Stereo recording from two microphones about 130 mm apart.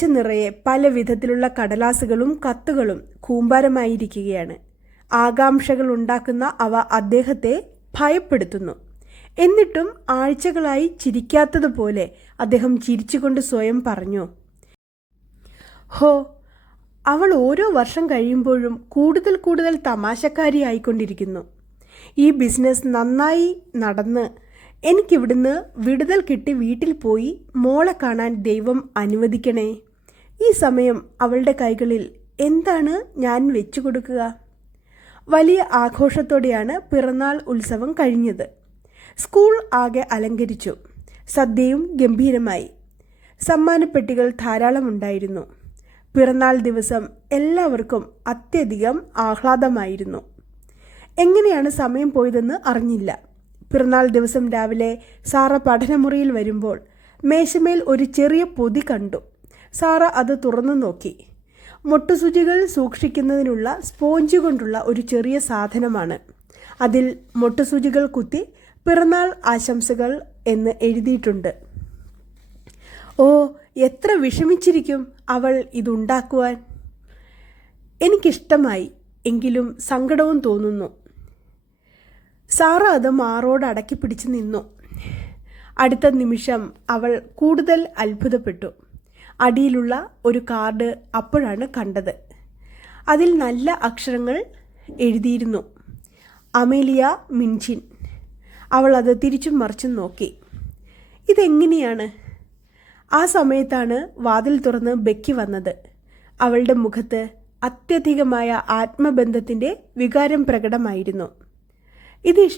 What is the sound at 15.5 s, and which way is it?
Gasp, 25° right (ahead or behind).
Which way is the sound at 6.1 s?
15° right (ahead or behind).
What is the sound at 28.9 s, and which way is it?
Speech, 20° right (ahead or behind).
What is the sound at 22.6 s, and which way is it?
A woman's voice, 20° right (ahead or behind).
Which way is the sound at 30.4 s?
25° right (ahead or behind).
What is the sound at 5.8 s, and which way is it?
Speech, 5° right (ahead or behind).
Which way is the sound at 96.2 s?
25° right (ahead or behind).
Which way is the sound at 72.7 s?
20° right (ahead or behind).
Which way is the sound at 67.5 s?
20° right (ahead or behind).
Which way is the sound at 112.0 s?
20° right (ahead or behind).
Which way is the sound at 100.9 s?
25° right (ahead or behind).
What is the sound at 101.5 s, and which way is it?
A woman's voice, 15° right (ahead or behind).